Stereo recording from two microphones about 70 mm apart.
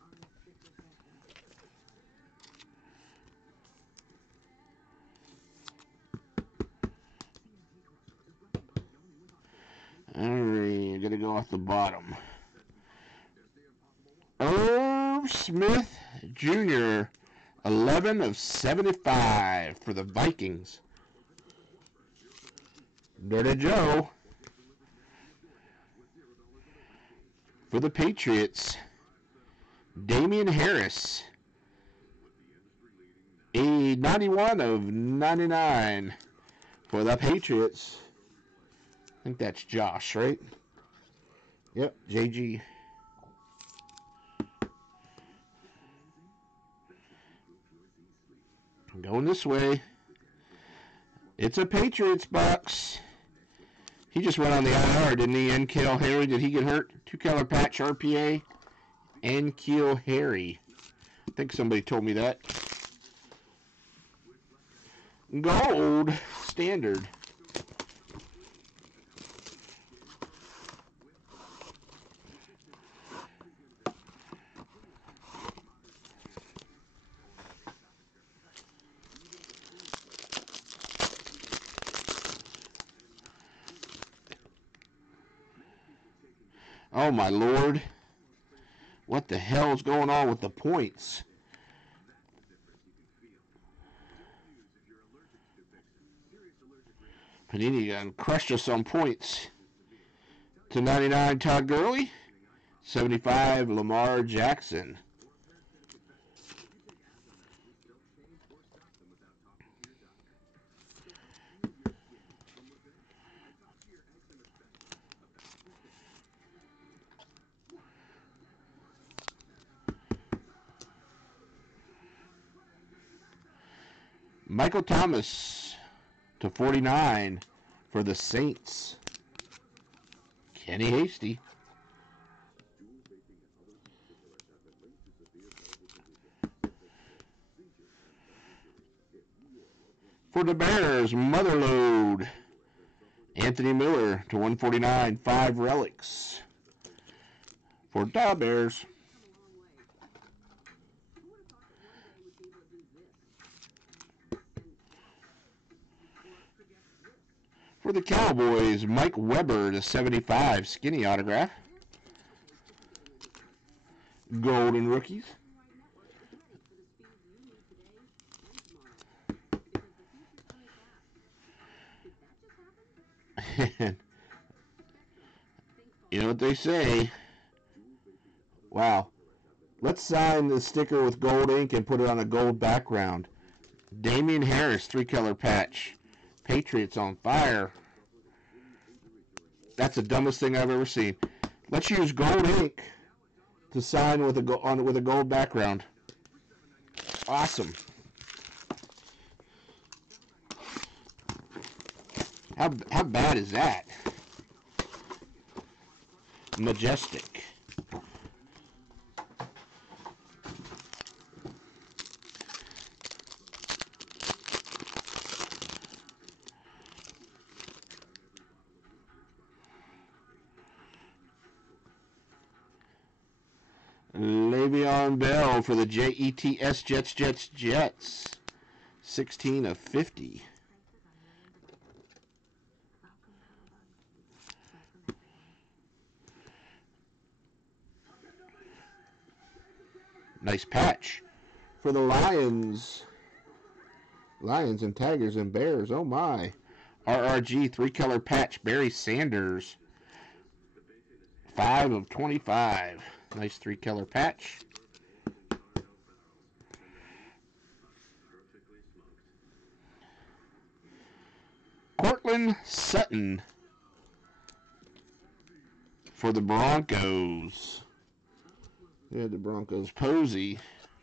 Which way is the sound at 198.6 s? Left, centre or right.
Centre.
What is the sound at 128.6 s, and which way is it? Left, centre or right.
Speech, right.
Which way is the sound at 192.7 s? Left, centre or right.
Right.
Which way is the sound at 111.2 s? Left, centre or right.
Centre.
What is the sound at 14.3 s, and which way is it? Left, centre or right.
Fart, centre.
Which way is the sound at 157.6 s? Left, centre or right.
Centre.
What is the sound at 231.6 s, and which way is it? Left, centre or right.
Patter, left.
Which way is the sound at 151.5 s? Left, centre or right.
Centre.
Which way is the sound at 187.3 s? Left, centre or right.
Centre.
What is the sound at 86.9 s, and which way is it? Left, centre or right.
A man's voice, centre.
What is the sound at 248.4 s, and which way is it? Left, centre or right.
Speech, centre.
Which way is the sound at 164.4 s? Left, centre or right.
Left.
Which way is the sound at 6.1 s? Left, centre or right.
Left.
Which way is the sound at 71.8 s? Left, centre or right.
Centre.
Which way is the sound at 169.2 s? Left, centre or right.
Left.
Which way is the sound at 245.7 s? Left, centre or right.
Right.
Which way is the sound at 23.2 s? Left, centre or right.
Right.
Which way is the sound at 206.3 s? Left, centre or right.
Centre.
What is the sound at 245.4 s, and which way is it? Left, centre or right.
Speech, right.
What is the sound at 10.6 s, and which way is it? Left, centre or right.
A man's voice, left.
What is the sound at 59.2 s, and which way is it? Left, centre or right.
Speech, centre.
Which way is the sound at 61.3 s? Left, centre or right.
Centre.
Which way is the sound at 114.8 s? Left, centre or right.
Right.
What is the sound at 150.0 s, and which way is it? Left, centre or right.
Pigeon, left.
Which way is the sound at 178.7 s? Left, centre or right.
Right.